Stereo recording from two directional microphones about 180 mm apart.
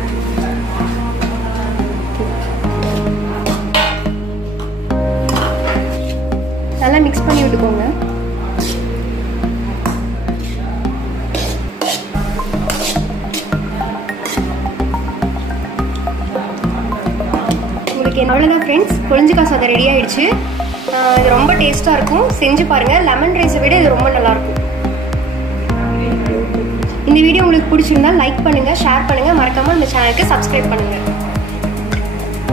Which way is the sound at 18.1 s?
40° right (ahead or behind).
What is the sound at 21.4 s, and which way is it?
A woman's voice, 45° right (ahead or behind).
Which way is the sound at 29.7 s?
Centre (ahead or behind).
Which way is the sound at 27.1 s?
45° right (ahead or behind).